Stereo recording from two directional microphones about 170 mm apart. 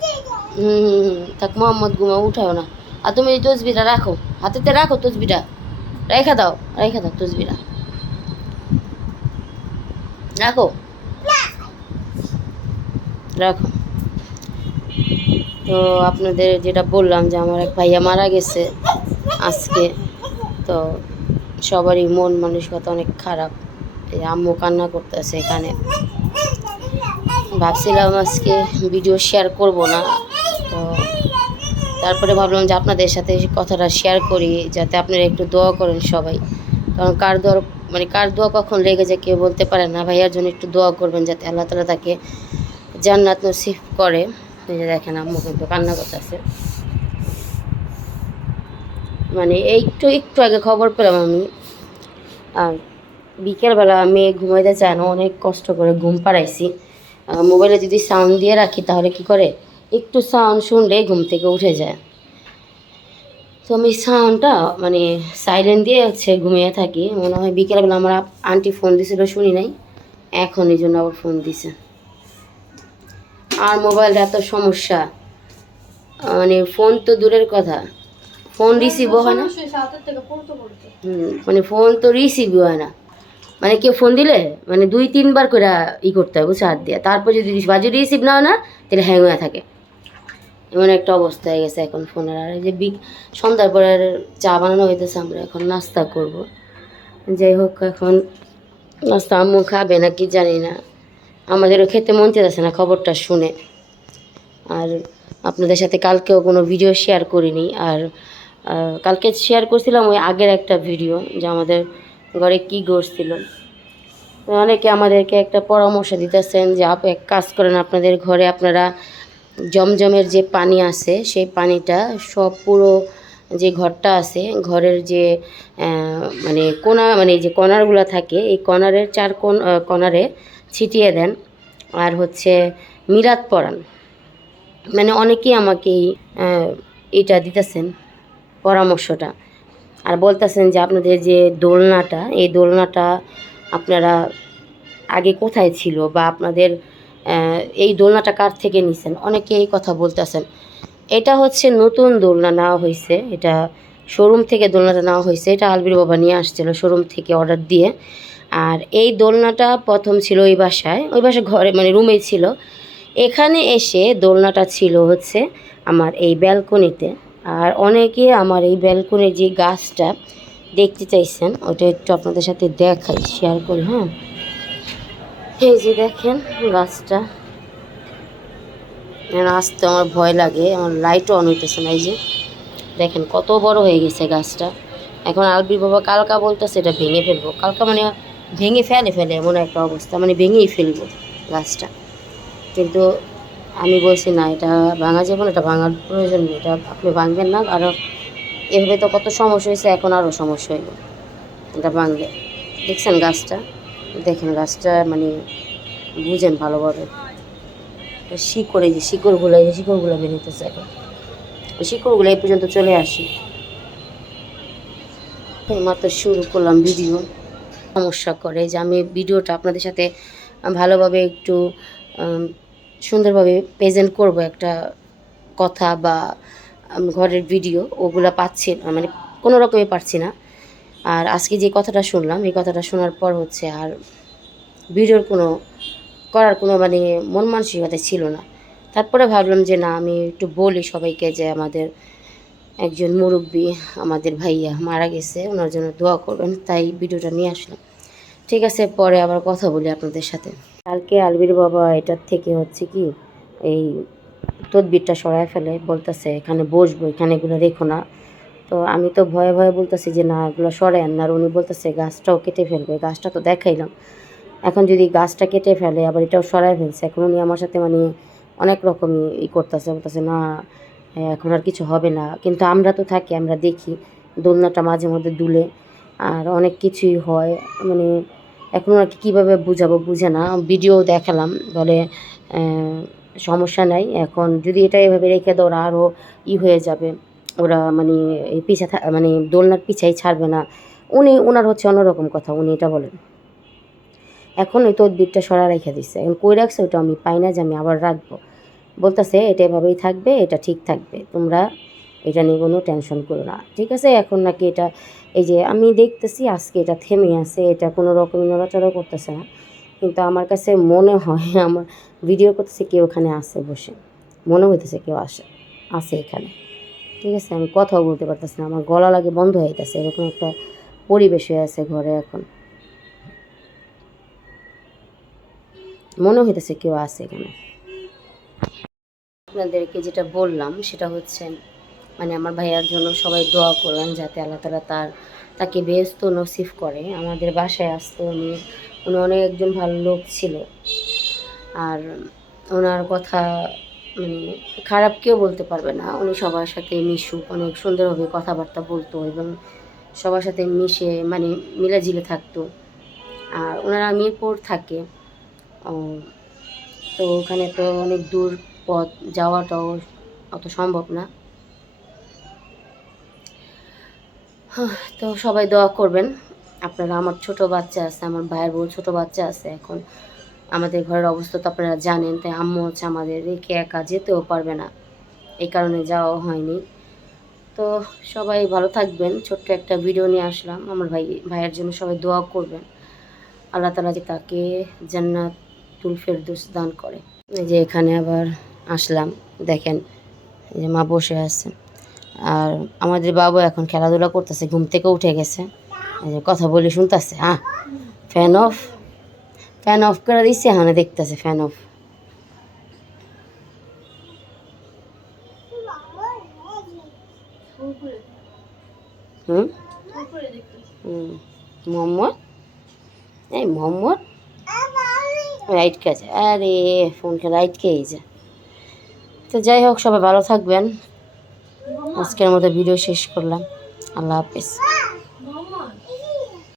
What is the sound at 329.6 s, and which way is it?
A woman's voice, 5° left (ahead or behind).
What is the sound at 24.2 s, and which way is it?
Speech, centre (ahead or behind).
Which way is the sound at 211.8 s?
5° left (ahead or behind).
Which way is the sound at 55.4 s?
10° left (ahead or behind).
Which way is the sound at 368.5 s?
10° left (ahead or behind).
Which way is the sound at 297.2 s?
10° left (ahead or behind).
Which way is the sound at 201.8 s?
Centre (ahead or behind).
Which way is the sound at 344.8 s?
10° left (ahead or behind).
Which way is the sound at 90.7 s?
5° left (ahead or behind).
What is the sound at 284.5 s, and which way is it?
A woman's voice, 15° left (ahead or behind).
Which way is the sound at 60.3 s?
20° left (ahead or behind).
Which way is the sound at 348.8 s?
10° left (ahead or behind).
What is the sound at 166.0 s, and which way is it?
Speech, 5° left (ahead or behind).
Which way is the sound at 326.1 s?
5° left (ahead or behind).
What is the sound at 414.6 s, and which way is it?
Babbling, 25° left (ahead or behind).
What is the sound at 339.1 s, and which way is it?
Speech, 10° left (ahead or behind).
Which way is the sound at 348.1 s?
15° right (ahead or behind).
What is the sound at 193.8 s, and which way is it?
Speech, 5° left (ahead or behind).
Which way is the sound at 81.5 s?
5° left (ahead or behind).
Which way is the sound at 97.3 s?
15° left (ahead or behind).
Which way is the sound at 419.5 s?
10° left (ahead or behind).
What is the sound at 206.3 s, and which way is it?
Speech, centre (ahead or behind).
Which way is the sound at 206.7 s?
10° right (ahead or behind).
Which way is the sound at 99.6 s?
5° left (ahead or behind).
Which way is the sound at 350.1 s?
15° left (ahead or behind).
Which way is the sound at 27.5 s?
Centre (ahead or behind).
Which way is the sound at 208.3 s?
5° left (ahead or behind).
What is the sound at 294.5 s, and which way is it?
A woman's voice, 10° left (ahead or behind).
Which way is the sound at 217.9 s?
5° left (ahead or behind).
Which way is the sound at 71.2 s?
5° right (ahead or behind).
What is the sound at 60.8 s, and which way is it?
Speech, 5° left (ahead or behind).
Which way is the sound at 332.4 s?
5° left (ahead or behind).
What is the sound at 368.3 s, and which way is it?
A woman's voice, 10° right (ahead or behind).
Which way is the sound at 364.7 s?
10° left (ahead or behind).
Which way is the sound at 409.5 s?
15° left (ahead or behind).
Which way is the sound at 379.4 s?
10° left (ahead or behind).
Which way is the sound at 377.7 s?
10° left (ahead or behind).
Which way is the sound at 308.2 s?
5° left (ahead or behind).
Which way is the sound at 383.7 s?
10° left (ahead or behind).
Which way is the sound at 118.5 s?
5° left (ahead or behind).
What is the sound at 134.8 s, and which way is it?
A woman's voice, 5° left (ahead or behind).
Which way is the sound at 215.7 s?
10° left (ahead or behind).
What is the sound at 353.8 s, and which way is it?
Speech, 10° left (ahead or behind).